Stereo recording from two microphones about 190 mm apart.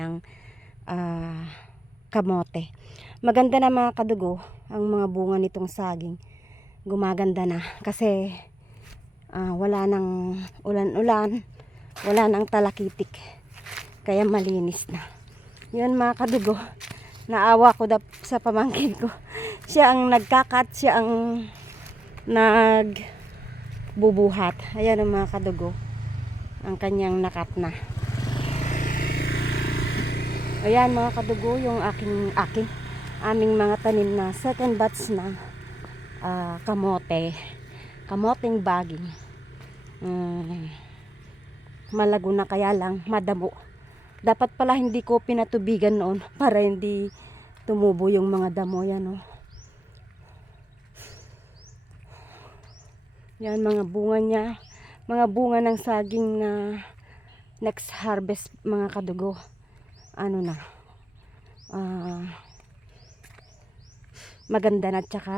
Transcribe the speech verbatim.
ng uh, kamote. Maganda na mga kadugo ang mga bunga nitong saging. Gumaganda na kasi uh, wala nang ulan-ulan, wala nang talakitik, kaya malinis na. Yun mga kadugo, naawa ko da sa pamangkin ko. Siya ang nagkakat, siya ang nagbubuhat. Ayan ang mga kadugo, ang kanyang nakat na. Ayan mga kadugo, yung aking aking aming mga tanim na second batch na uh, kamote, kamoteng baging. um, malago na, kaya lang madamo. Dapat pala hindi ko pinatubigan noon para hindi tumubo yung mga damo. Yan, oh. Yan mga bunga niya, mga bunga ng saging na next harvest mga kadugo. Ano na, uh, maganda na, tsaka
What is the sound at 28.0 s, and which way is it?
Vehicle, 20° left (ahead or behind).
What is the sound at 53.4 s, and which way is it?
A woman's voice, 5° right (ahead or behind).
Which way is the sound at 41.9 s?
15° right (ahead or behind).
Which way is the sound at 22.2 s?
5° right (ahead or behind).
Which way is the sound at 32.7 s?
90° left.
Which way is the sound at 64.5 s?
10° right (ahead or behind).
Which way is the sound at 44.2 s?
10° right (ahead or behind).